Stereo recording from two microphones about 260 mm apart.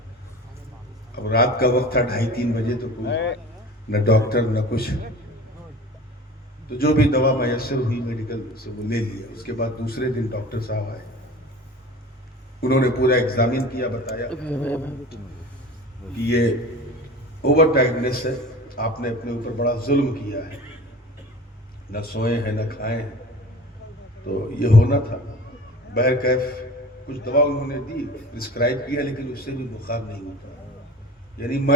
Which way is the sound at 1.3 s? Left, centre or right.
Left.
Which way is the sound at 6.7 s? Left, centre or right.
Left.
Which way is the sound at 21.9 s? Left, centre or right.
Left.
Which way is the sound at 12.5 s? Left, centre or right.
Left.